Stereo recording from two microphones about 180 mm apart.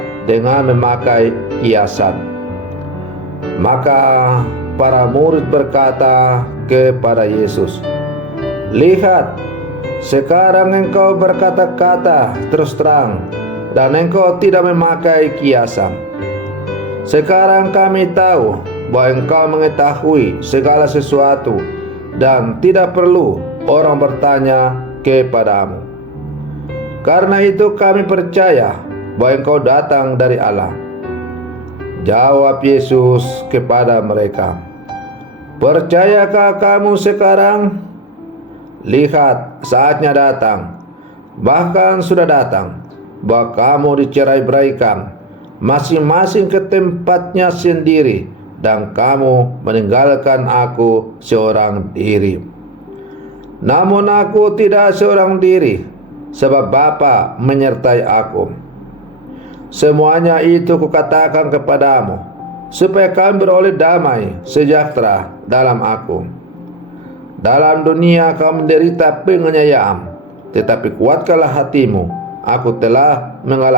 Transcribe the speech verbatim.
dengan memakai hiasan. Maka para murid berkata kepada Yesus, "Lihat, sekarang engkau berkata-kata terus terang dan engkau tidak memakai hiasan. Sekarang kami tahu bahwa engkau mengetahui segala sesuatu dan tidak perlu orang bertanya kepadamu. Karena itu kami percaya bahwa engkau datang dari Allah." Jawab Yesus kepada mereka, "Percayakah kamu sekarang? Lihat, saatnya datang, bahkan sudah datang, bahwa kamu dicerai-beraikan, masing-masing ke tempatnya sendiri, dan kamu meninggalkan aku seorang diri. Namun aku tidak seorang diri, sebab Bapa menyertai aku. Semuanya itu kukatakan kepadamu, supaya kamu beroleh damai sejahtera dalam aku. Dalam dunia kamu menderita penganiayaan, tetapi kuatkanlah hatimu, aku telah mengalahkan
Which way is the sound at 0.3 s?
40° right (ahead or behind).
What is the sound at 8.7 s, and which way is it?
Music, 40° right (ahead or behind).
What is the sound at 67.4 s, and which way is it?
A man's voice, 40° right (ahead or behind).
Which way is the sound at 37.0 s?
40° right (ahead or behind).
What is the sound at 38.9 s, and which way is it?
A man's voice, 40° right (ahead or behind).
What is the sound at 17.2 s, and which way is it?
Music, 40° right (ahead or behind).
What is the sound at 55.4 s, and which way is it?
A man's voice, 40° right (ahead or behind).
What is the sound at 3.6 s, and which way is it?
Music, 40° right (ahead or behind).